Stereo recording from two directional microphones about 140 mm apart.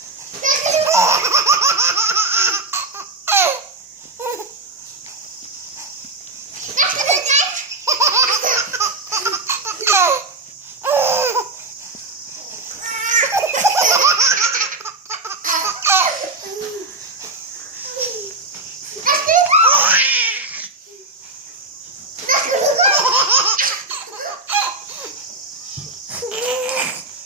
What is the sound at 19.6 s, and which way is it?
Laughter, 15° right (ahead or behind).